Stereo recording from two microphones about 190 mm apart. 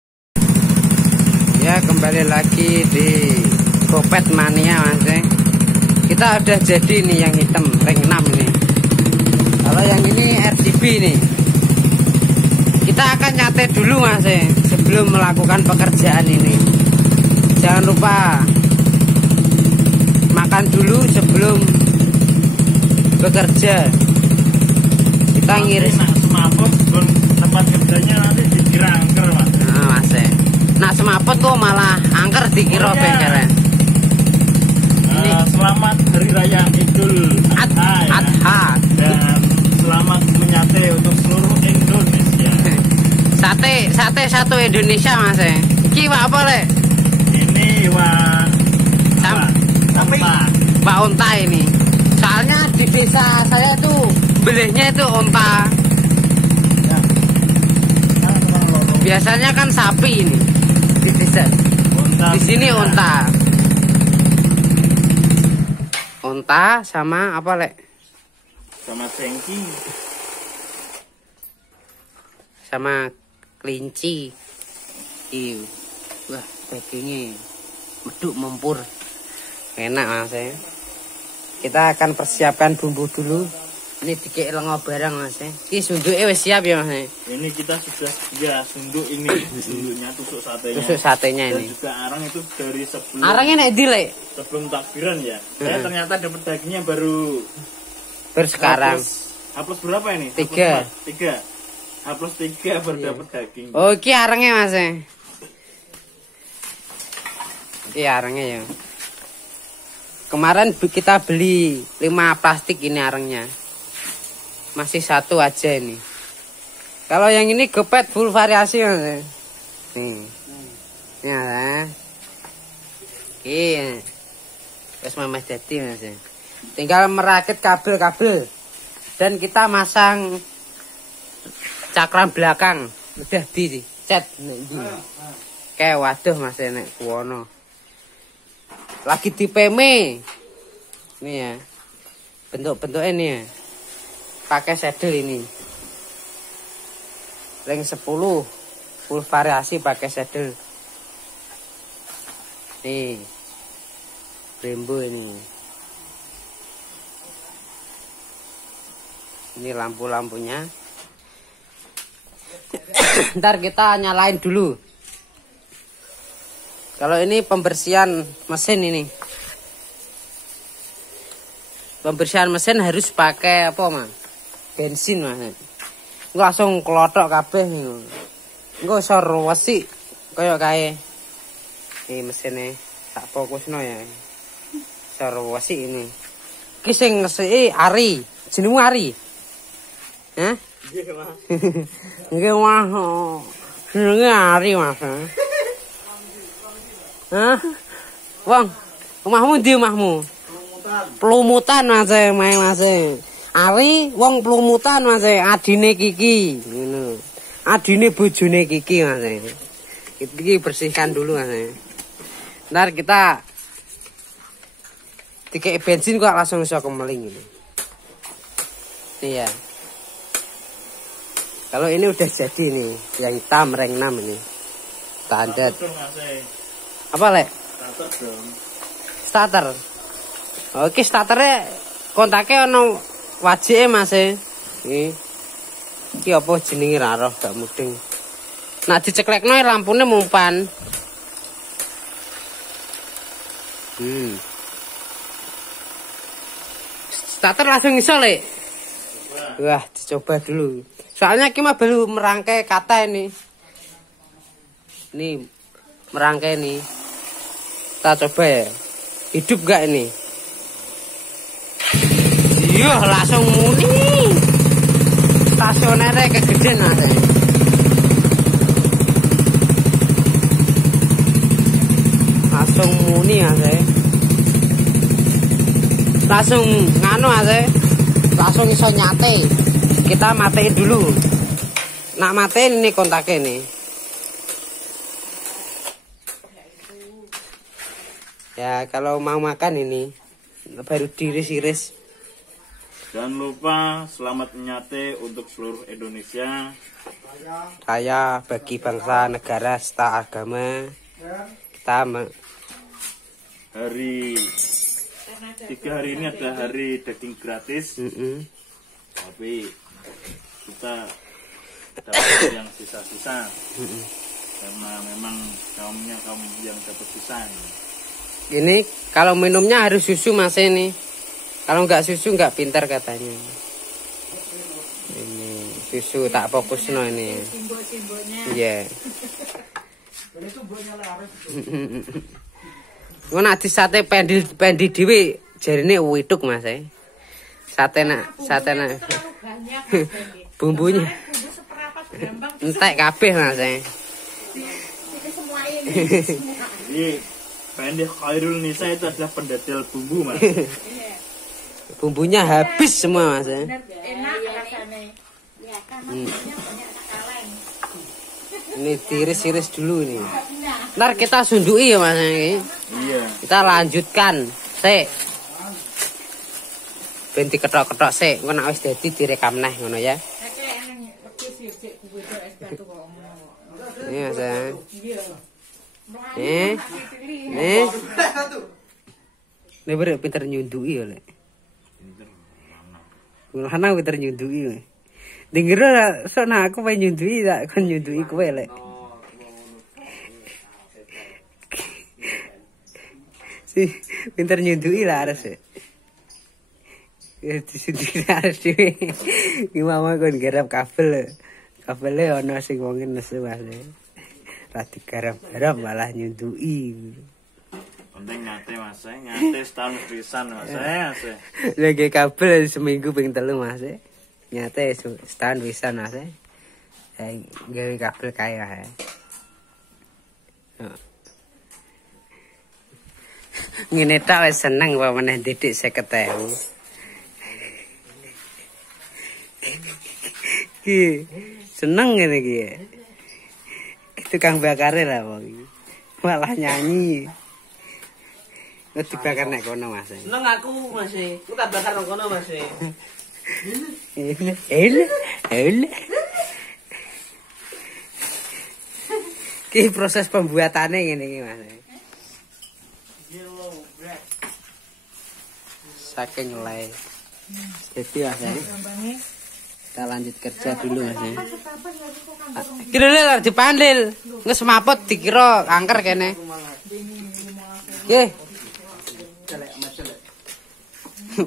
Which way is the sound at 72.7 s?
Centre (ahead or behind).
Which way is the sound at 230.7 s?
5° right (ahead or behind).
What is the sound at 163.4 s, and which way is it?
Speech, 15° right (ahead or behind).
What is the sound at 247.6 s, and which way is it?
Speech, 10° left (ahead or behind).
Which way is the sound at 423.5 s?
25° left (ahead or behind).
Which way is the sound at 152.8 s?
10° left (ahead or behind).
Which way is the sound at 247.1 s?
25° left (ahead or behind).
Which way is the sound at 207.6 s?
10° right (ahead or behind).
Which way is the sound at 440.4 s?
25° right (ahead or behind).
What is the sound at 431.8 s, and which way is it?
Speech, 5° left (ahead or behind).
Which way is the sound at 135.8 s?
5° left (ahead or behind).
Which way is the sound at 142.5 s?
Centre (ahead or behind).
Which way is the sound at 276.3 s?
Centre (ahead or behind).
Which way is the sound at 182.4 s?
10° left (ahead or behind).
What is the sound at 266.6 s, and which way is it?
Speech, 15° left (ahead or behind).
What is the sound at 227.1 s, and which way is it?
Speech, centre (ahead or behind).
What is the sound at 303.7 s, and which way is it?
Mantra, 5° left (ahead or behind).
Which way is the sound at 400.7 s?
Centre (ahead or behind).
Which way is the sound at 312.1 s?
Centre (ahead or behind).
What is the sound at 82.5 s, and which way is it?
Speech, 10° right (ahead or behind).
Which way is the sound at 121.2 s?
15° right (ahead or behind).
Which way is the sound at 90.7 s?
10° right (ahead or behind).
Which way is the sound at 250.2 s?
15° right (ahead or behind).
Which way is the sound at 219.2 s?
Centre (ahead or behind).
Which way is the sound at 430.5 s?
Centre (ahead or behind).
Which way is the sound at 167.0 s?
Centre (ahead or behind).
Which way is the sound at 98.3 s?
10° right (ahead or behind).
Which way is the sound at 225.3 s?
25° right (ahead or behind).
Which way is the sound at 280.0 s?
10° right (ahead or behind).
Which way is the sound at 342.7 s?
Centre (ahead or behind).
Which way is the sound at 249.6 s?
10° left (ahead or behind).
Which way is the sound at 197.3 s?
10° left (ahead or behind).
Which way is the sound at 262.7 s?
Centre (ahead or behind).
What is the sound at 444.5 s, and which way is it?
Speech, centre (ahead or behind).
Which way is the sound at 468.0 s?
15° right (ahead or behind).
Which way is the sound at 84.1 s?
Centre (ahead or behind).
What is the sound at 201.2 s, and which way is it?
Speech, centre (ahead or behind).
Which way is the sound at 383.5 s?
5° right (ahead or behind).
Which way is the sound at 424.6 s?
10° left (ahead or behind).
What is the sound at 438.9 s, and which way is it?
Speech, 5° left (ahead or behind).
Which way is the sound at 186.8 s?
5° right (ahead or behind).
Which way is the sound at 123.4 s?
Centre (ahead or behind).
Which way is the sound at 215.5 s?
5° right (ahead or behind).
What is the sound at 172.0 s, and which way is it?
Speech, centre (ahead or behind).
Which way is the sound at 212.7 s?
5° right (ahead or behind).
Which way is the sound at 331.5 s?
Centre (ahead or behind).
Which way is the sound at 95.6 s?
Centre (ahead or behind).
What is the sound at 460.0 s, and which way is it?
Speech, centre (ahead or behind).